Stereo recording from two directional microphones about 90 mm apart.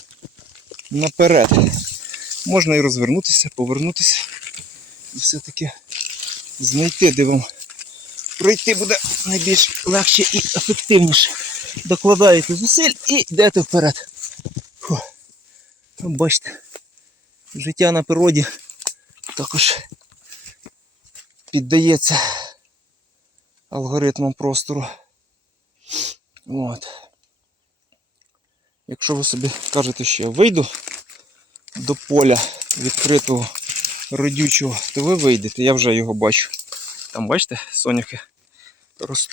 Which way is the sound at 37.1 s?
10° right (ahead or behind).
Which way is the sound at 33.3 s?
90° right.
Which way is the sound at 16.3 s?
30° right (ahead or behind).